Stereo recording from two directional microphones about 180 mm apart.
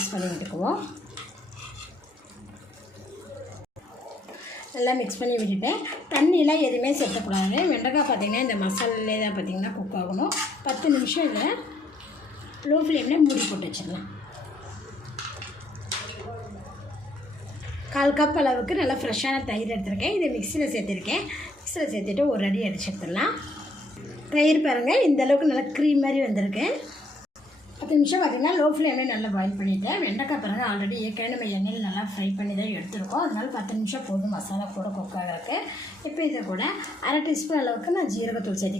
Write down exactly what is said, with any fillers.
பண்ணி விட்டுக்குவோம். நல்லா மிக்ஸ் பண்ணி விட்டுட்டேன். தண்ணியெலாம் எதுவுமே சேர்த்தக்கூடாது. வெண்டைக்காய் பார்த்திங்கன்னா இந்த மசாலாலே தான் பார்த்திங்கன்னா குக் ஆகணும். பத்து நிமிஷம் இதில் லோ ஃப்ளேமில் மூடி போட்டு வச்சிடலாம். கால் கப் அளவுக்கு நல்லா ஃப்ரெஷ்ஷான தயிர் எடுத்துருக்கேன். இதை மிக்சியில் சேர்த்துருக்கேன். மிக்சியில் சேர்த்துட்டு ஒரு அடி அடிச்சு எடுத்துடலாம். தயிர் பாருங்கள் இந்தளவுக்கு நல்லா க்ரீம் மாதிரி வந்திருக்கு. பத்து நிமிஷம் பார்த்திங்கன்னா லோ ஃப்ளேம்லேயே நல்லா பாயில் பண்ணிவிட்டேன். வெண்டைக்காய் பாருங்கள் ஆல்ரெடி ஏற்கனவே நம்ம எண்ணெயில் நல்லா ஃப்ரை பண்ணி தான் எடுத்துருக்கோம். அதனால பத்து நிமிஷம் போதும் மசாலா கூட குக் ஆகிறதுக்கு. இப்போ இதை கூட அரை டீஸ்பூன் அளவுக்கு நான் ஜீரகத்தூள் சேர்த்து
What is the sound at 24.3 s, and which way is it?
A woman's voice, centre (ahead or behind).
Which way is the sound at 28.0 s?
20° left (ahead or behind).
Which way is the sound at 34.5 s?
25° left (ahead or behind).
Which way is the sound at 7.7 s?
55° left (ahead or behind).